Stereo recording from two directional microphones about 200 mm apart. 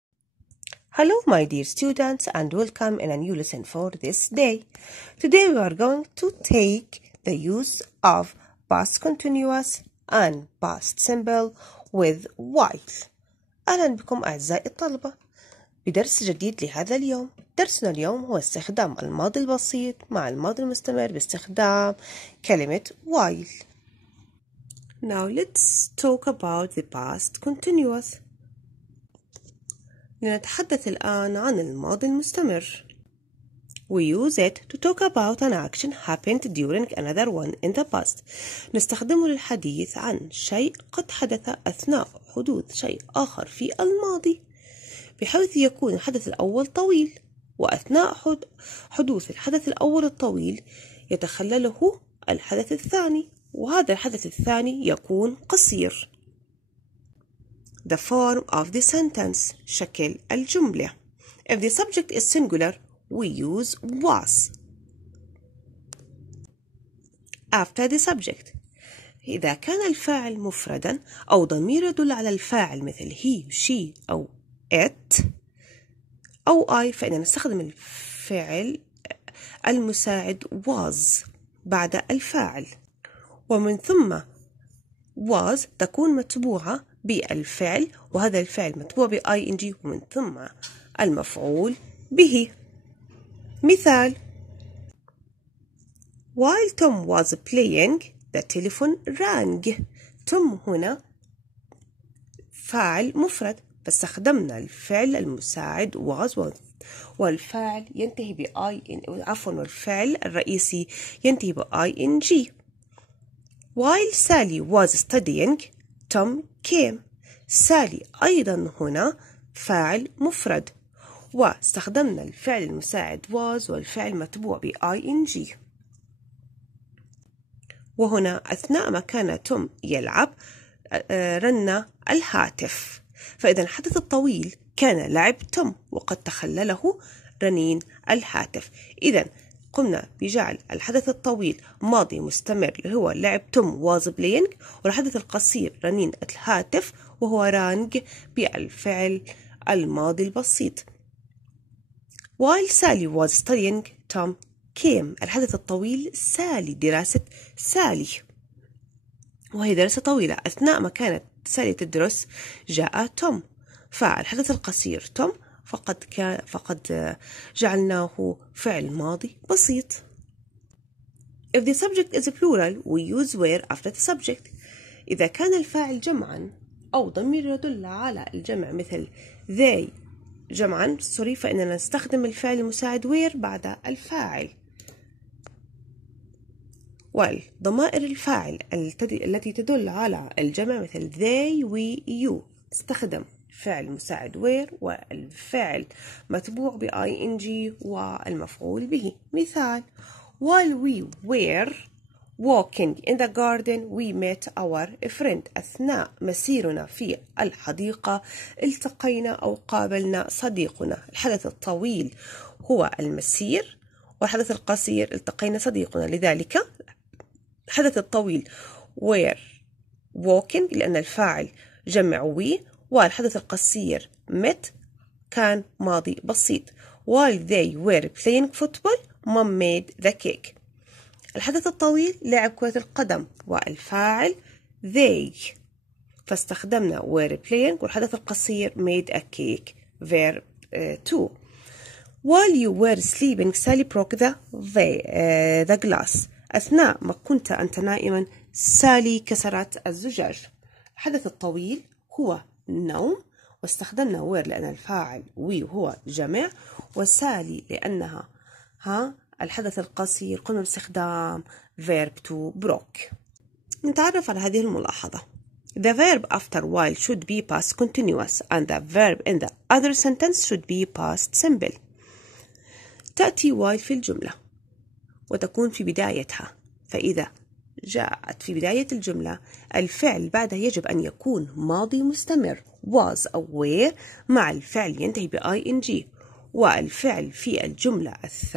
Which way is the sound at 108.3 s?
5° right (ahead or behind).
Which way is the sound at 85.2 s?
Centre (ahead or behind).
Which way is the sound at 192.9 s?
15° right (ahead or behind).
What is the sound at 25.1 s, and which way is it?
Speech, 15° right (ahead or behind).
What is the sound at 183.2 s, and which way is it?
Speech, 15° right (ahead or behind).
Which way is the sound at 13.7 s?
Centre (ahead or behind).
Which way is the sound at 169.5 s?
20° right (ahead or behind).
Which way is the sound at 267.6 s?
10° left (ahead or behind).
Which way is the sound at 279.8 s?
20° left (ahead or behind).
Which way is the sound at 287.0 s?
10° right (ahead or behind).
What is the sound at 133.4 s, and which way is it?
Speech, centre (ahead or behind).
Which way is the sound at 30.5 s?
15° right (ahead or behind).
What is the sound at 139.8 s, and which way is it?
Speech, 5° right (ahead or behind).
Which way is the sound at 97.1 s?
15° right (ahead or behind).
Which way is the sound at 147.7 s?
Centre (ahead or behind).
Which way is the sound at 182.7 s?
Centre (ahead or behind).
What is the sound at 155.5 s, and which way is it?
Speech, centre (ahead or behind).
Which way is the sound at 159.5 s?
Centre (ahead or behind).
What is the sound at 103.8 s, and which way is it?
Speech, 15° right (ahead or behind).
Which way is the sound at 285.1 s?
Centre (ahead or behind).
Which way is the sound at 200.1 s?
20° right (ahead or behind).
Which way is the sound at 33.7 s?
15° right (ahead or behind).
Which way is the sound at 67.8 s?
Centre (ahead or behind).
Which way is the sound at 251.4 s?
20° right (ahead or behind).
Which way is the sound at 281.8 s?
25° left (ahead or behind).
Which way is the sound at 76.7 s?
Centre (ahead or behind).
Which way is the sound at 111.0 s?
5° left (ahead or behind).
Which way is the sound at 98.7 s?
15° right (ahead or behind).